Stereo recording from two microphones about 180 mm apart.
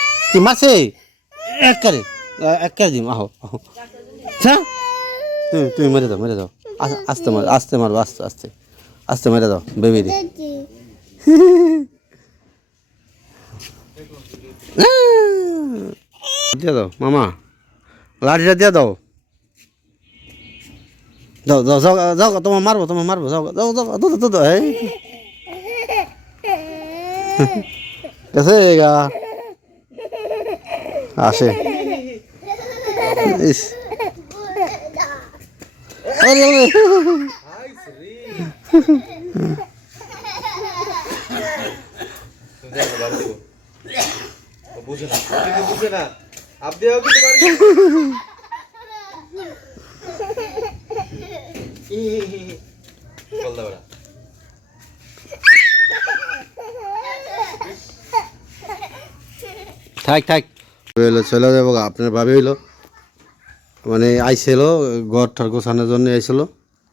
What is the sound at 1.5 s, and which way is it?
Speech, 50° right (ahead or behind).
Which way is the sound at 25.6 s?
45° right (ahead or behind).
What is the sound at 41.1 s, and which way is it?
Cough, 60° right (ahead or behind).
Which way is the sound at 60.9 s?
10° right (ahead or behind).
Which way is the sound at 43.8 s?
60° right (ahead or behind).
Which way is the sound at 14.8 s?
55° right (ahead or behind).